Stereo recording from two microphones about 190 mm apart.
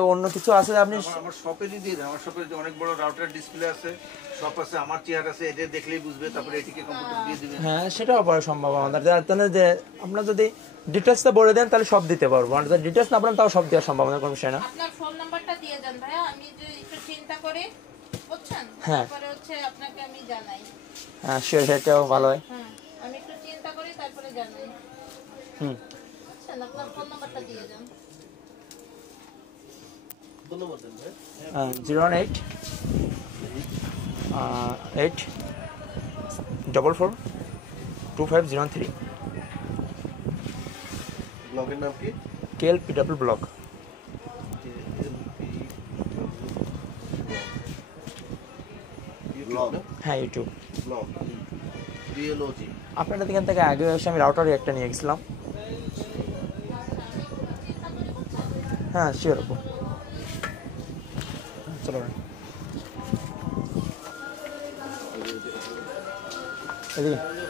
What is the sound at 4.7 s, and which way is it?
A man's voice, 60° right (ahead or behind).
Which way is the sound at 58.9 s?
20° right (ahead or behind).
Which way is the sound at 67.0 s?
20° right (ahead or behind).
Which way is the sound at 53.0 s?
30° right (ahead or behind).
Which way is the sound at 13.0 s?
30° right (ahead or behind).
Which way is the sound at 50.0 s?
45° right (ahead or behind).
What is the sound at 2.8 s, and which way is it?
A man's voice, 55° right (ahead or behind).